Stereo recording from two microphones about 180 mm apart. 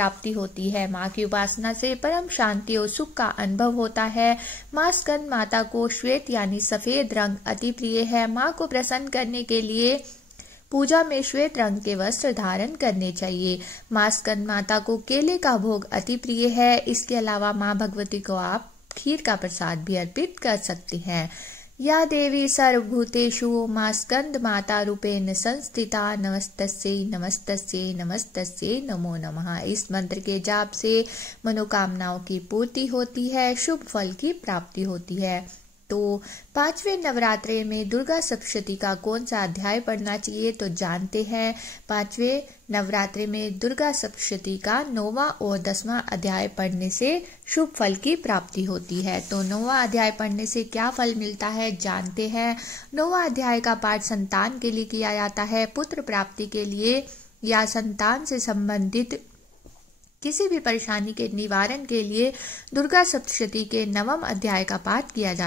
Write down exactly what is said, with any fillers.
प्राप्ति होती है। माँ की उपासना से परम शांति और सुख का अनुभव होता है। माँ स्कंद माता को श्वेत यानी सफेद रंग अति प्रिय है। माँ को प्रसन्न करने के लिए पूजा में श्वेत रंग के वस्त्र धारण करने चाहिए। माँ स्कंद माता को केले का भोग अति प्रिय है। इसके अलावा माँ भगवती को आप खीर का प्रसाद भी अर्पित कर सकते हैं। या देवी सर्वभूतेषु माँ स्कंद माता रूपेण संस्थिता नमस्तस्यै नमस्तस्यै नमस्तस्यै नमो नमः। इस मंत्र के जाप से मनोकामनाओं की पूर्ति होती है, शुभ फल की प्राप्ति होती है। तो पांचवें नवरात्रे में दुर्गा सप्तशती का कौन सा अध्याय पढ़ना चाहिए, तो जानते हैं। पांचवें नवरात्रे में दुर्गा सप्तशती का नौवां और दसवां अध्याय पढ़ने से शुभ फल की प्राप्ति होती है। तो नौवां अध्याय पढ़ने से क्या फल मिलता है, जानते हैं। नौवां अध्याय का पाठ संतान के लिए किया जाता है। पुत्र प्राप्ति के लिए या संतान से संबंधित किसी भी परेशानी के निवारण के लिए दुर्गा सप्तशती के नवम अध्याय का पाठ किया जाता है।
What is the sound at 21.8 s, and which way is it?
A woman's voice, 15° left (ahead or behind).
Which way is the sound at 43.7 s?
15° left (ahead or behind).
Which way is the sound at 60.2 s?
15° left (ahead or behind).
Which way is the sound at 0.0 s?
10° left (ahead or behind).